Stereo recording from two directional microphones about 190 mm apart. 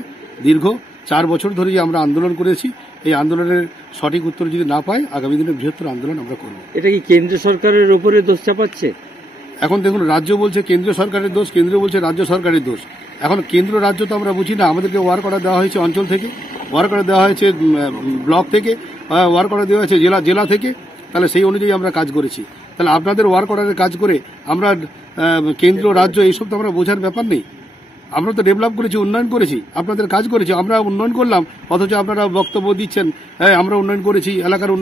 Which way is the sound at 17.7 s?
Centre (ahead or behind).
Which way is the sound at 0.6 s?
Centre (ahead or behind).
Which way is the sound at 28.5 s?
Centre (ahead or behind).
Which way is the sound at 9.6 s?
Centre (ahead or behind).